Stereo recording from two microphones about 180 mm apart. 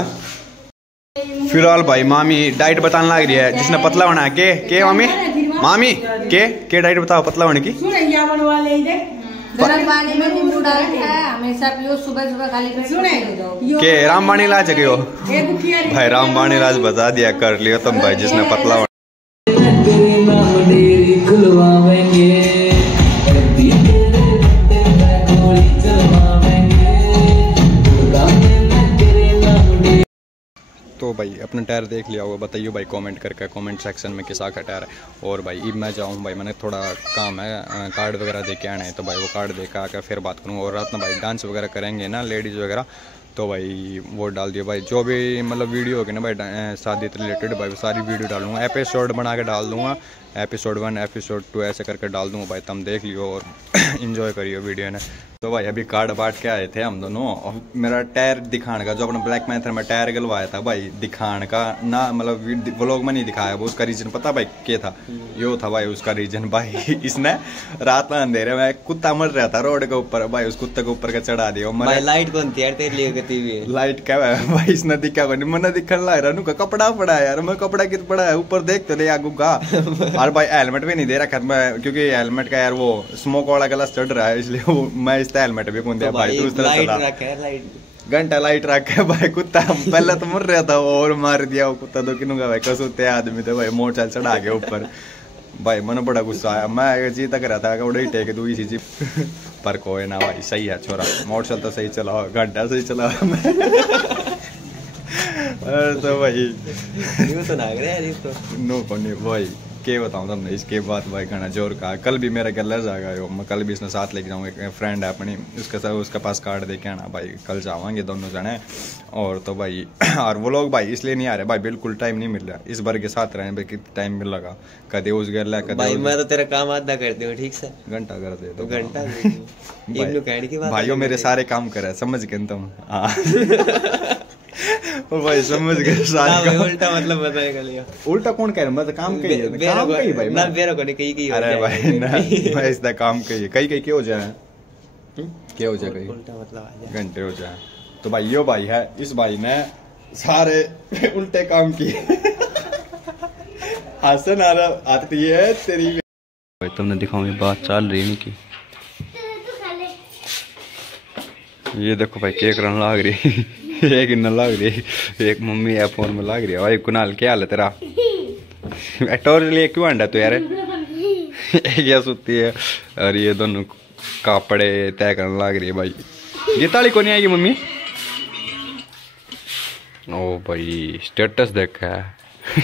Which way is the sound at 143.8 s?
10° right (ahead or behind).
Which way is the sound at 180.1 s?
5° left (ahead or behind).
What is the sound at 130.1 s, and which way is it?
A man's voice, 30° right (ahead or behind).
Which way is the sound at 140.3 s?
30° right (ahead or behind).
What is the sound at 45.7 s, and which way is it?
A man's voice, 5° right (ahead or behind).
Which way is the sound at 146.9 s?
5° left (ahead or behind).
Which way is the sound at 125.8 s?
30° right (ahead or behind).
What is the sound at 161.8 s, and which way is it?
Speech, 10° right (ahead or behind).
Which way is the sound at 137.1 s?
30° right (ahead or behind).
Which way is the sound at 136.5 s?
30° right (ahead or behind).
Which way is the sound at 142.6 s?
5° left (ahead or behind).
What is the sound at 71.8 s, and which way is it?
A man's voice, 30° right (ahead or behind).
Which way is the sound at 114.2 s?
Centre (ahead or behind).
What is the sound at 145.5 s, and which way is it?
Speech, 10° right (ahead or behind).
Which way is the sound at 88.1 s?
5° right (ahead or behind).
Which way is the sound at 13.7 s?
10° right (ahead or behind).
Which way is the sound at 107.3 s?
30° right (ahead or behind).